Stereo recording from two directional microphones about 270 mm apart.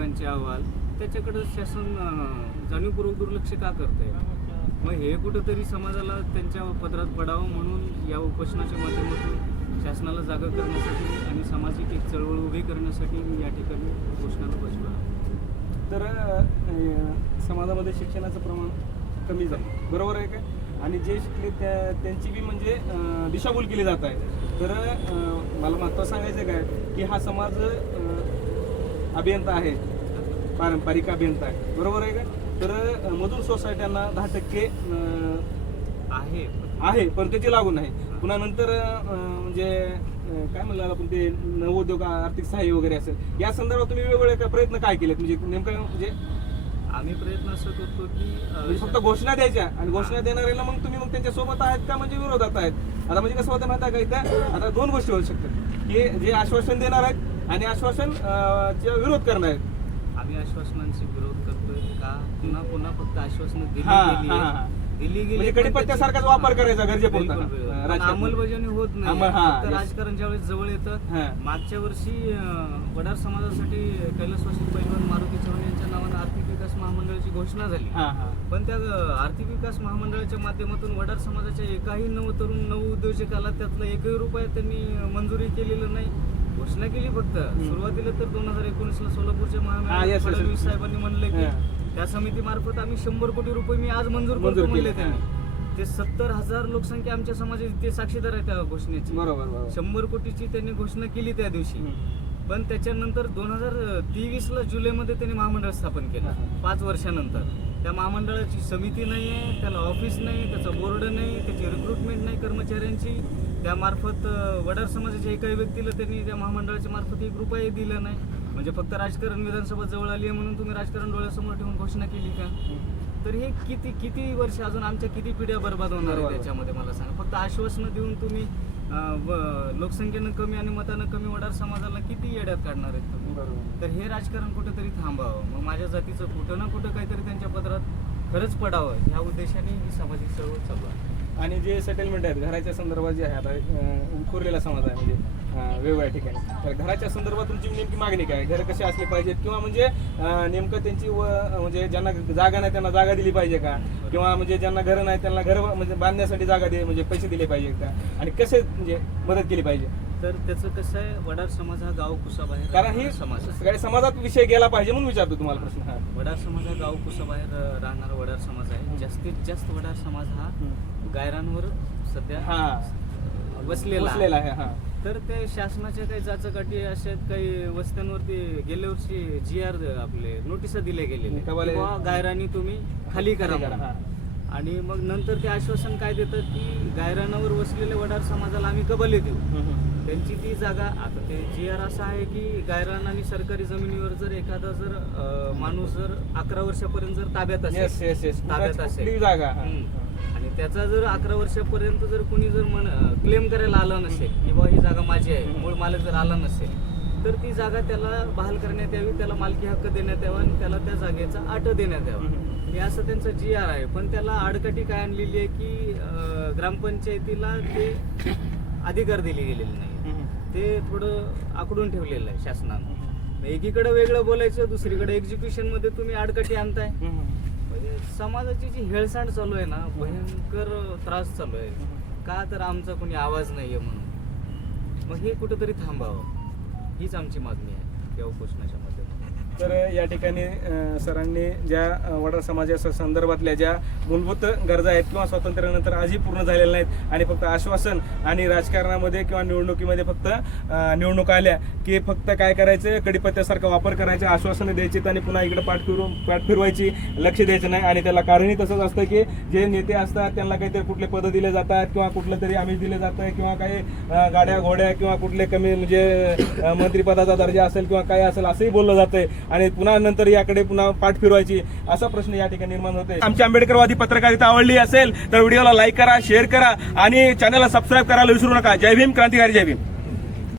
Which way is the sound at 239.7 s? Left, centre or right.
Right.